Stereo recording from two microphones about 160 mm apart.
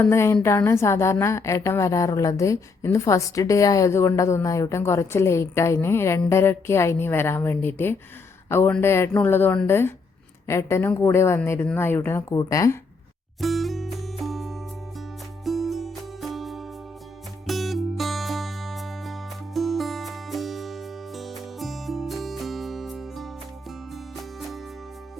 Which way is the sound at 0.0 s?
15° left (ahead or behind).